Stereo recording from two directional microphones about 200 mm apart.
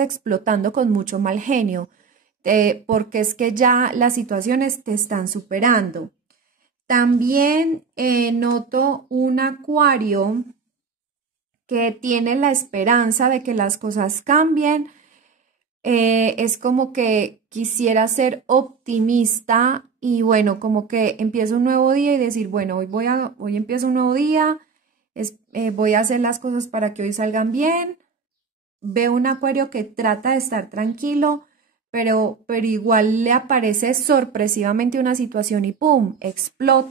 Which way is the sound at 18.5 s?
40° right (ahead or behind).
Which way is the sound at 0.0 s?
40° right (ahead or behind).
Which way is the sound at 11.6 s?
45° right (ahead or behind).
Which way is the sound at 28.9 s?
45° right (ahead or behind).